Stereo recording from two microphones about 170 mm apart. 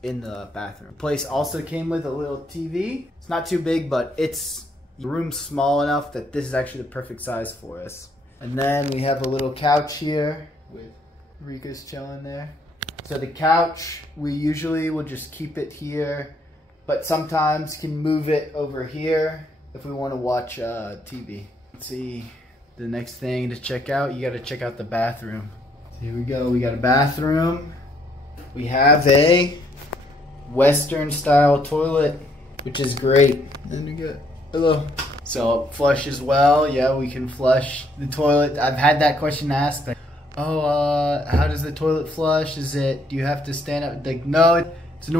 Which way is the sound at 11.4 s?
20° left (ahead or behind).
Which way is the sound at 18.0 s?
35° left (ahead or behind).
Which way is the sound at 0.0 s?
Centre (ahead or behind).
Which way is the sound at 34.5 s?
30° left (ahead or behind).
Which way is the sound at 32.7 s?
35° left (ahead or behind).